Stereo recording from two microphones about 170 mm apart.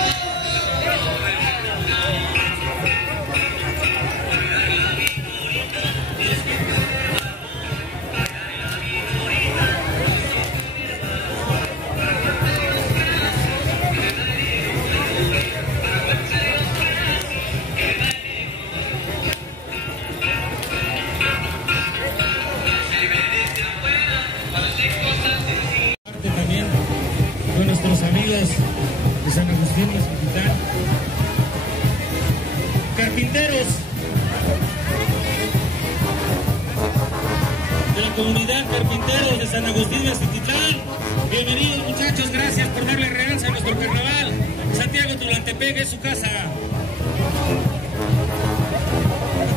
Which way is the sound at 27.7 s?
55° left (ahead or behind).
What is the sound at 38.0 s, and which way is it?
Speech, 35° right (ahead or behind).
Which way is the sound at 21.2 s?
10° right (ahead or behind).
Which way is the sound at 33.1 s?
50° left (ahead or behind).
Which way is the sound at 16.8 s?
60° left (ahead or behind).